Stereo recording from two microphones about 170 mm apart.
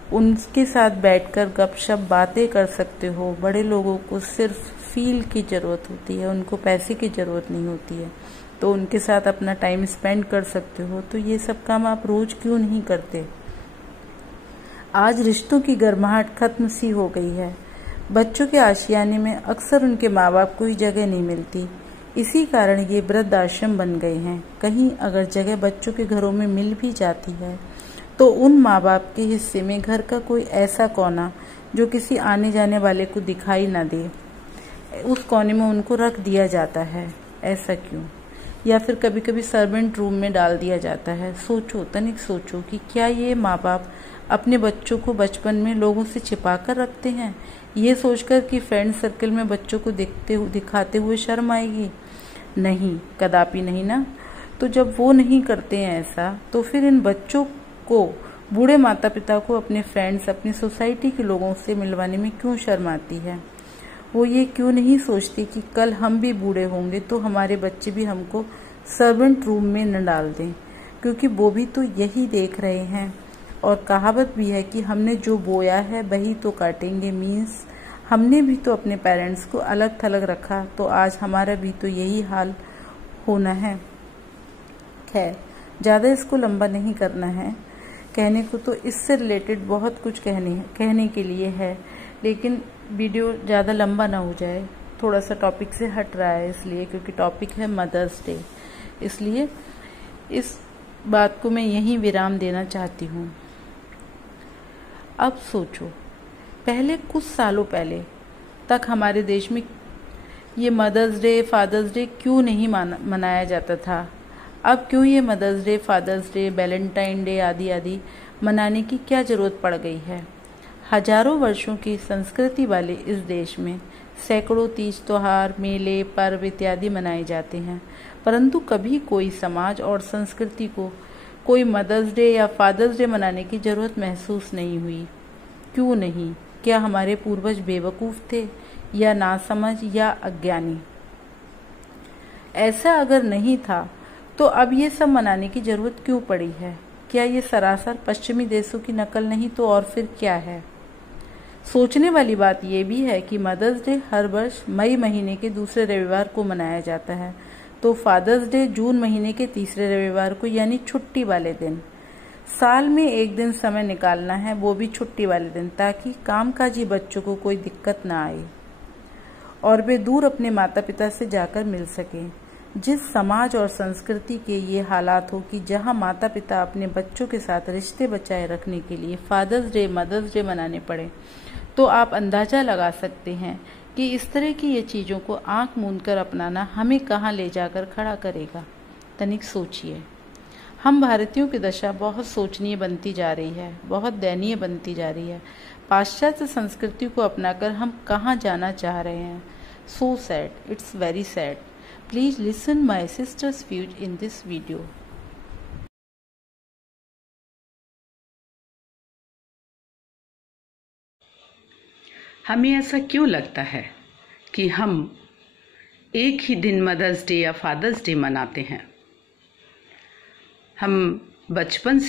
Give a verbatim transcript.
उनके साथ बैठकर गपशप बातें कर सकते हो। बड़े लोगों को सिर्फ फील की ज़रूरत होती है, उनको पैसे की ज़रूरत नहीं होती है, तो उनके साथ अपना टाइम स्पेंड कर सकते हो। तो ये सब काम आप रोज़ क्यों नहीं करते। आज रिश्तों की गर्माहट खत्म सी हो गई है। बच्चों के आशियाने में अक्सर उनके माँ बाप को ही जगह नहीं मिलती, इसी कारण ये वृद्ध आश्रम बन गए हैं। कहीं अगर जगह बच्चों के घरों में मिल भी जाती है तो उन माँ बाप के हिस्से में घर का कोई ऐसा कोना जो किसी आने जाने वाले को दिखाई ना दे, उस कोने में उनको रख दिया जाता है। ऐसा क्यों? या फिर कभी कभी सर्वेंट रूम में डाल दिया जाता है। सोचो, तनिक सोचो कि क्या ये माँ बाप अपने बच्चों को बचपन में लोगों से छिपा कर रखते हैं, ये सोचकर कि फ्रेंड सर्कल में बच्चों को दिखते दिखाते हुए शर्म आएगी? नहीं, कदापि नहीं ना। तो जब वो नहीं करते हैं ऐसा, तो फिर इन बच्चों को, बूढ़े माता पिता को अपने फ्रेंड्स, अपनी सोसाइटी के लोगों से मिलवाने में क्यों शर्म आती है? वो ये क्यों नहीं सोचते कि कल हम भी बूढ़े होंगे तो हमारे बच्चे भी हमको सर्वेंट रूम में न डाल दें, क्योंकि वो भी तो यही देख रहे हैं। और कहावत भी है कि हमने जो बोया है वही तो काटेंगे। मीन्स हमने भी तो अपने पेरेंट्स को अलग थलग रखा, तो आज हमारा भी तो यही हाल होना है। खैर, ज़्यादा इसको लंबा नहीं करना है। कहने को तो इससे रिलेटेड बहुत कुछ कहने कहने के लिए है, लेकिन वीडियो ज़्यादा लंबा ना हो जाए। थोड़ा सा टॉपिक से हट रहा है इसलिए, क्योंकि टॉपिक है मदर्स डे, इसलिए इस बात को मैं यहीं विराम देना चाहती हूँ। अब सोचो, पहले कुछ सालों पहले तक हमारे देश में ये मदर्स डे, फादर्स डे क्यों नहीं मनाया जाता था? अब क्यों ये mother's day, fathers day, Valentine day आदि आदि मनाने की क्या ज़रूरत पड़ गई है? हजारों वर्षों की संस्कृति वाले इस देश में सैकड़ों तीज त्योहार, मेले, पर्व इत्यादि मनाए जाते हैं, परंतु कभी कोई समाज और संस्कृति को कोई मदर्स डे या फादर्स डे मनाने की ज़रूरत महसूस नहीं हुई। क्यों नहीं? क्या हमारे पूर्वज बेवकूफ़ थे, या नासमझ, या अज्ञानी? ऐसा अगर नहीं था तो अब ये सब मनाने की ज़रूरत क्यों पड़ी है? क्या ये सरासर पश्चिमी देशों की नकल नहीं तो और फिर क्या है? सोचने वाली बात यह भी है कि मदर्स डे हर वर्ष मई महीने के दूसरे रविवार को मनाया जाता है, तो फादर्स डे जून महीने के तीसरे रविवार को, यानी छुट्टी वाले दिन। साल में एक दिन समय निकालना है, वो भी छुट्टी वाले दिन, ताकि कामकाजी बच्चों को कोई दिक्कत ना आए और वे दूर अपने माता पिता से जाकर मिल सकें। जिस समाज और संस्कृति के ये हालात हो कि जहां माता पिता अपने बच्चों के साथ रिश्ते बचाए रखने के लिए फादर्स डे, मदर्स डे मनाने पड़े, तो आप अंदाजा लगा सकते हैं कि इस तरह की ये चीज़ों को आंख मूंद कर अपनाना हमें कहाँ ले जाकर खड़ा करेगा। तनिक सोचिए। हम भारतीयों की दशा बहुत सोचनीय बनती जा रही है, बहुत दयनीय बनती जा रही है। पाश्चात्य संस्कृति को अपनाकर हम कहाँ जाना चाह रहे हैं। So sad, it's very sad. Please listen my sister's views in this video. हमें ऐसा क्यों लगता है कि हम एक ही दिन मदर्स डे या फादर्स डे मनाते हैं? हम बचपन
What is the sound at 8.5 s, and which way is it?
A woman's voice, 10° left (ahead or behind).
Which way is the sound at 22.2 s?
15° left (ahead or behind).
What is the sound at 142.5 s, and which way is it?
A woman's voice, 5° left (ahead or behind).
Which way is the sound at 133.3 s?
5° left (ahead or behind).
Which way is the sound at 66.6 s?
15° left (ahead or behind).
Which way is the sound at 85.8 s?
15° left (ahead or behind).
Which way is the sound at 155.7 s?
10° left (ahead or behind).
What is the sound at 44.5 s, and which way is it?
A woman's voice, 10° left (ahead or behind).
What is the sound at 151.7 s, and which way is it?
A woman's voice, 10° left (ahead or behind).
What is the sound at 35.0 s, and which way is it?
A woman's voice, 5° left (ahead or behind).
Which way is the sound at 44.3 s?
5° left (ahead or behind).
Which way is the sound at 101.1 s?
5° left (ahead or behind).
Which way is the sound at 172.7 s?
15° left (ahead or behind).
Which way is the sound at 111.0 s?
Centre (ahead or behind).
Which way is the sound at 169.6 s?
15° left (ahead or behind).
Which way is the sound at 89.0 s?
15° left (ahead or behind).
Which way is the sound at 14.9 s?
15° left (ahead or behind).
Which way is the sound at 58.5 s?
10° left (ahead or behind).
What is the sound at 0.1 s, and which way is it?
A woman's voice, 10° left (ahead or behind).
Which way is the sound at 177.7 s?
15° left (ahead or behind).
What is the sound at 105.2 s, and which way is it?
A woman's voice, 5° left (ahead or behind).